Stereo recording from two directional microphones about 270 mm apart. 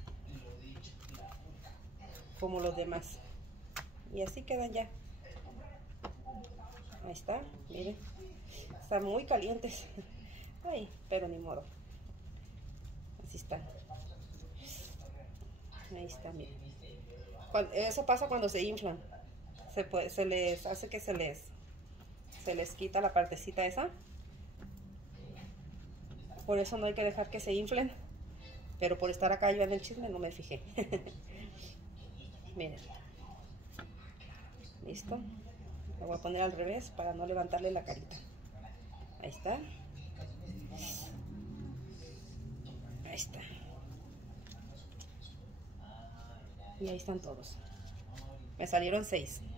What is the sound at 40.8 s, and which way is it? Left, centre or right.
Music, right.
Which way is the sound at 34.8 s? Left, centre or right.
Right.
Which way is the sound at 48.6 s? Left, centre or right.
Right.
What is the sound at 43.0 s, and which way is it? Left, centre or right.
Speech, right.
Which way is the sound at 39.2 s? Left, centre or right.
Right.